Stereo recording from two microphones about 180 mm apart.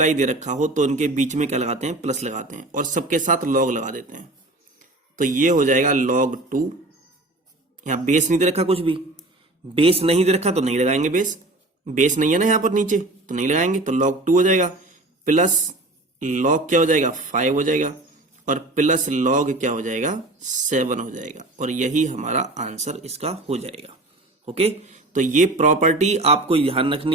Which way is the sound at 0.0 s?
40° right (ahead or behind).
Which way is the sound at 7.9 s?
45° right (ahead or behind).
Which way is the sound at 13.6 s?
45° right (ahead or behind).